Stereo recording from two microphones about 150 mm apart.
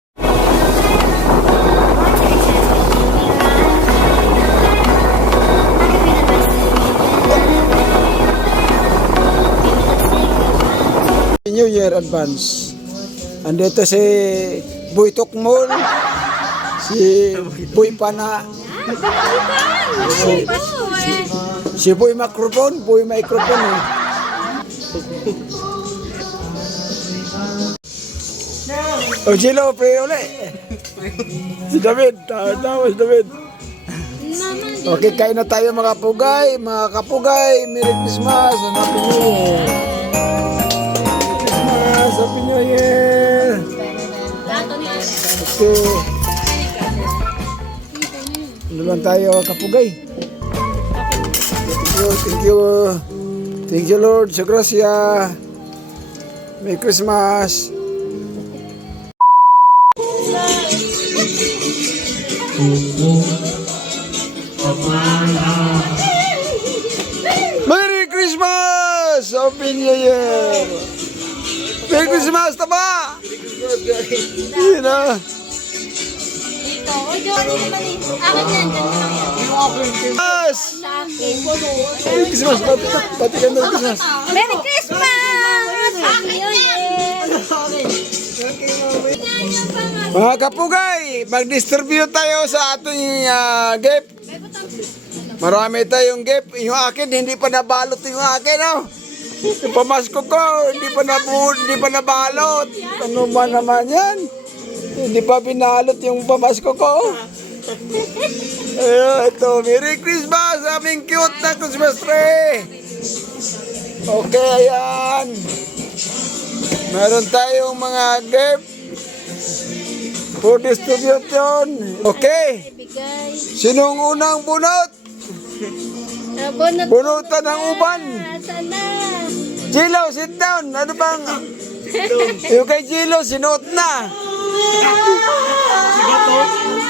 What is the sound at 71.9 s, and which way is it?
Speech, 10° right (ahead or behind).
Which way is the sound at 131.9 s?
5° right (ahead or behind).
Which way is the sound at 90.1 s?
40° left (ahead or behind).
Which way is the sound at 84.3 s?
5° left (ahead or behind).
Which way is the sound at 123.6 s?
35° left (ahead or behind).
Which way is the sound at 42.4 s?
30° right (ahead or behind).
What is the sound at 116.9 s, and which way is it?
Speech, 10° left (ahead or behind).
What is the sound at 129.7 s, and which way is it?
Speech, 35° left (ahead or behind).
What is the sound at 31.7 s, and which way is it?
Speech, 15° right (ahead or behind).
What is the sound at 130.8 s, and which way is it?
Speech, 10° left (ahead or behind).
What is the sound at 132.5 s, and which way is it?
Speech, 20° left (ahead or behind).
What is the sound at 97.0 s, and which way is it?
Speech, 10° left (ahead or behind).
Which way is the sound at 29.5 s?
15° right (ahead or behind).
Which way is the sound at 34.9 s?
25° right (ahead or behind).